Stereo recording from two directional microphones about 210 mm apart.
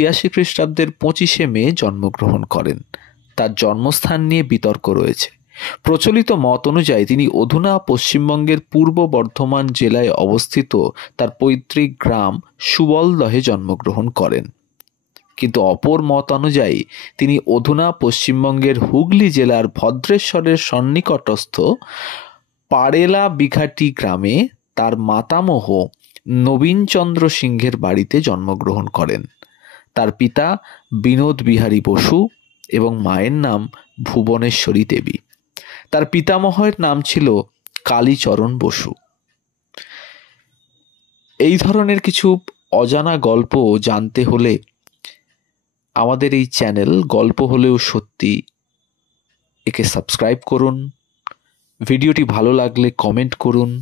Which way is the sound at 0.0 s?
40° left (ahead or behind).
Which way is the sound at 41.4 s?
35° left (ahead or behind).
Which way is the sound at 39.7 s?
40° left (ahead or behind).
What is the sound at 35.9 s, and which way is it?
Speech, 40° left (ahead or behind).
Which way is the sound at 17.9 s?
40° left (ahead or behind).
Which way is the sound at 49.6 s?
35° left (ahead or behind).